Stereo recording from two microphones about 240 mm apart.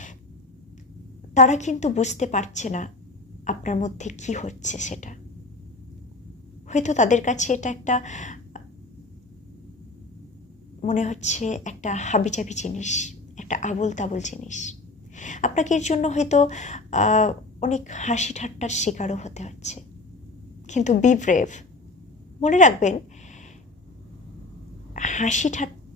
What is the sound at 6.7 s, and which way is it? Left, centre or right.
A woman's voice, left.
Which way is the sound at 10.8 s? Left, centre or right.
Left.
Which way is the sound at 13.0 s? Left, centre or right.
Left.